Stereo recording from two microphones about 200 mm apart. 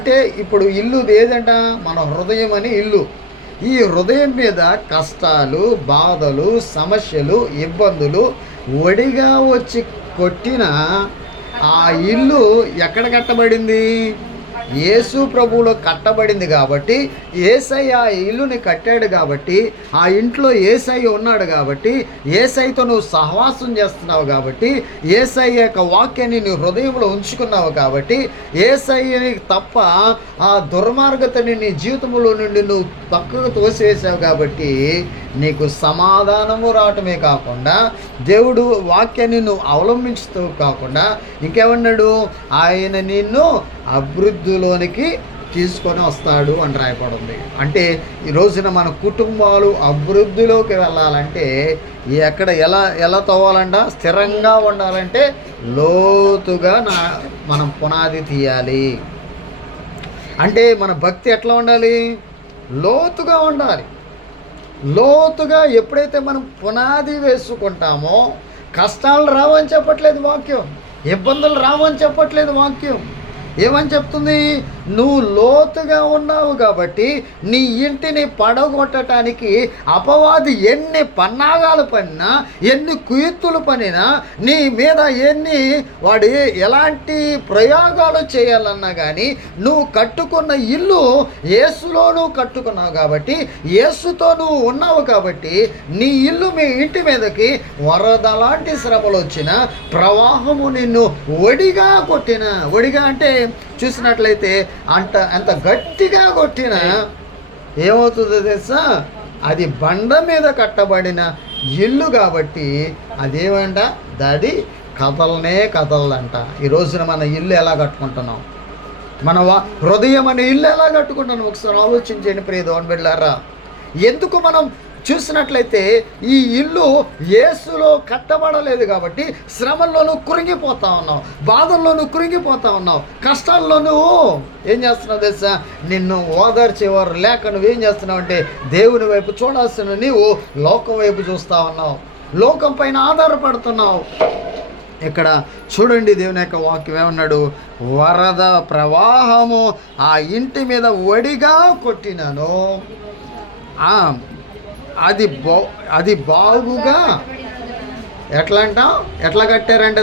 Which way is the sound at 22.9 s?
50° left (ahead or behind).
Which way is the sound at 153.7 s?
70° left (ahead or behind).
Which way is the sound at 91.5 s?
55° left (ahead or behind).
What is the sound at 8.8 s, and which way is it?
Speech, 55° left (ahead or behind).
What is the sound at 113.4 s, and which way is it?
A man's voice, 50° left (ahead or behind).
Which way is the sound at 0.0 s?
50° left (ahead or behind).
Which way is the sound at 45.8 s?
55° left (ahead or behind).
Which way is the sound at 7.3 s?
45° left (ahead or behind).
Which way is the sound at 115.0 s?
60° left (ahead or behind).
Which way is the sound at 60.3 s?
65° left (ahead or behind).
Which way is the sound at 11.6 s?
65° left (ahead or behind).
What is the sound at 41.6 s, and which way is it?
A man's voice, 50° left (ahead or behind).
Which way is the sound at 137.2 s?
55° left (ahead or behind).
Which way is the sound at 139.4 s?
45° left (ahead or behind).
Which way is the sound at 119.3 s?
55° left (ahead or behind).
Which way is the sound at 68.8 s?
55° left (ahead or behind).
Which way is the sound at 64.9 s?
55° left (ahead or behind).